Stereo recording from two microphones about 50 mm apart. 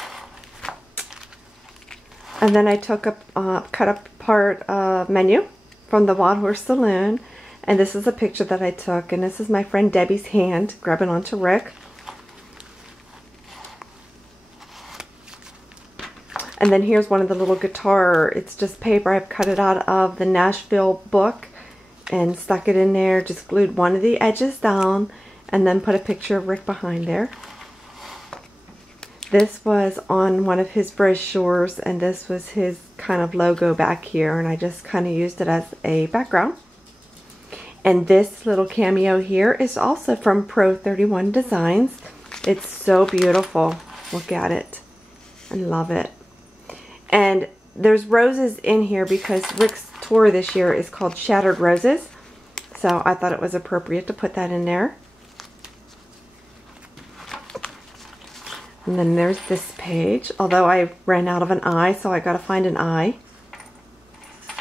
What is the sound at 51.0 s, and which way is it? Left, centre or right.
Speech, centre.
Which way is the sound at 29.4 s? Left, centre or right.
Centre.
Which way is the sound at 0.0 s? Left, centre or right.
Centre.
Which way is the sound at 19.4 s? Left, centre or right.
Centre.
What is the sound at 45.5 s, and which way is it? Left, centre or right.
Speech, centre.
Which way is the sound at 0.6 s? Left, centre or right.
Centre.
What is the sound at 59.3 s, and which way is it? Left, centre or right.
Speech, centre.